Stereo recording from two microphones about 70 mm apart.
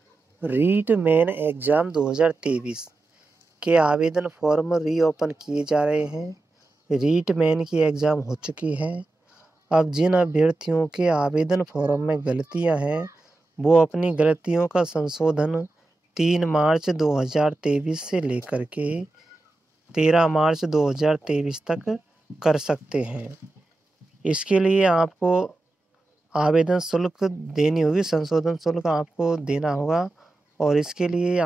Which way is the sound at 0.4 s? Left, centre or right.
Right.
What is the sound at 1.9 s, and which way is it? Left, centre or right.
Speech, centre.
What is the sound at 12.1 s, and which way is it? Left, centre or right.
Speech, centre.